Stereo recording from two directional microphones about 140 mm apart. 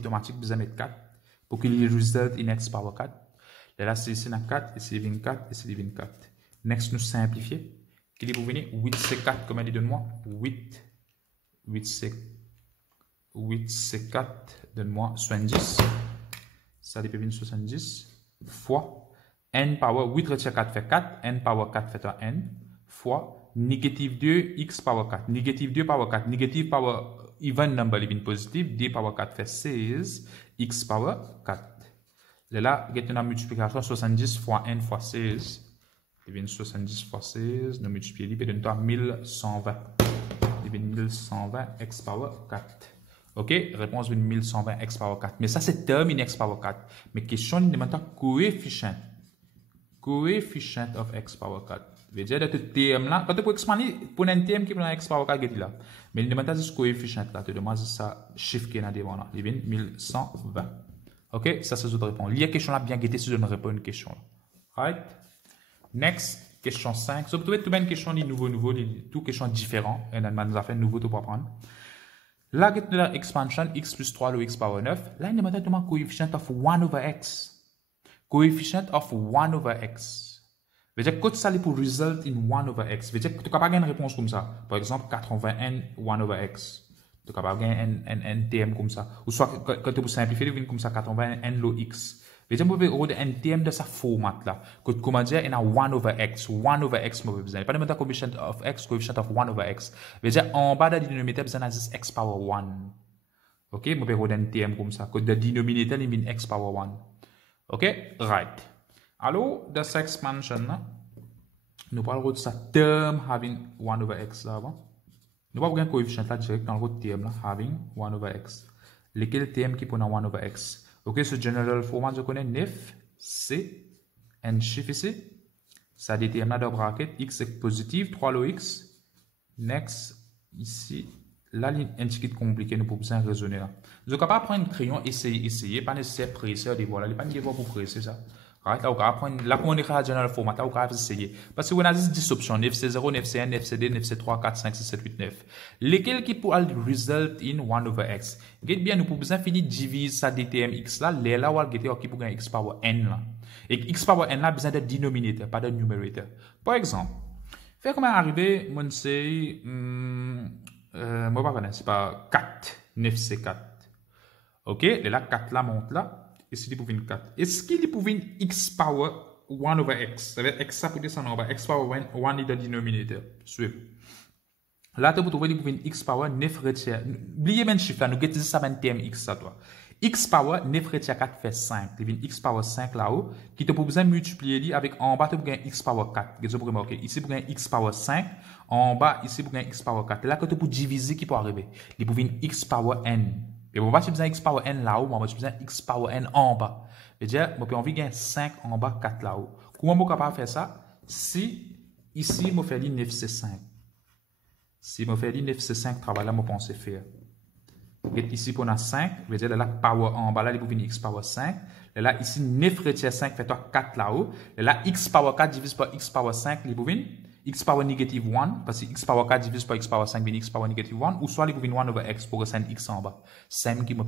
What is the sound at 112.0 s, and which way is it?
A man's voice, 25° left (ahead or behind).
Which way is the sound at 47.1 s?
20° left (ahead or behind).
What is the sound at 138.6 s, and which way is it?
Speech, 5° right (ahead or behind).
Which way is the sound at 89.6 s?
15° left (ahead or behind).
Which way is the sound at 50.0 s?
25° left (ahead or behind).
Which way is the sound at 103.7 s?
10° left (ahead or behind).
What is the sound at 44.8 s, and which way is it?
Speech, centre (ahead or behind).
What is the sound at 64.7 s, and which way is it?
Speech, 35° left (ahead or behind).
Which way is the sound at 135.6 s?
10° right (ahead or behind).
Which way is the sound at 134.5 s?
40° right (ahead or behind).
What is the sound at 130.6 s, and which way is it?
A man's voice, 20° left (ahead or behind).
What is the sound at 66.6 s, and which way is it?
Speech, 20° left (ahead or behind).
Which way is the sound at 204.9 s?
20° left (ahead or behind).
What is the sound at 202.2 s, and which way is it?
Speech, 25° left (ahead or behind).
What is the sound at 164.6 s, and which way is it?
Speech, 5° left (ahead or behind).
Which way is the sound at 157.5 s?
10° left (ahead or behind).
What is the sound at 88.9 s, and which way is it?
Speech, 20° left (ahead or behind).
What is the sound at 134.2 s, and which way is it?
Speech, 20° right (ahead or behind).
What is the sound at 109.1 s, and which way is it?
Speech, 15° right (ahead or behind).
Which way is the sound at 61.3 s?
10° left (ahead or behind).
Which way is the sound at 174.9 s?
20° left (ahead or behind).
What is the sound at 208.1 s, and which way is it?
Speech, 20° left (ahead or behind).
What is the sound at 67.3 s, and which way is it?
A man's voice, 5° left (ahead or behind).